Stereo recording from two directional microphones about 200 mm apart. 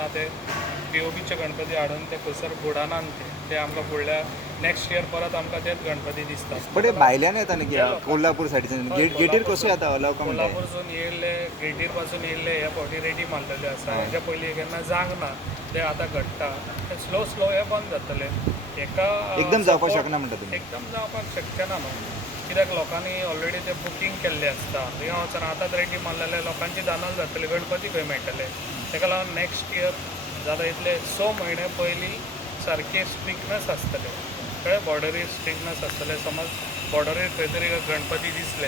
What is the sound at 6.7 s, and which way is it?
Speech, 20° right (ahead or behind).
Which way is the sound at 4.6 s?
10° right (ahead or behind).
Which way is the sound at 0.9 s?
10° right (ahead or behind).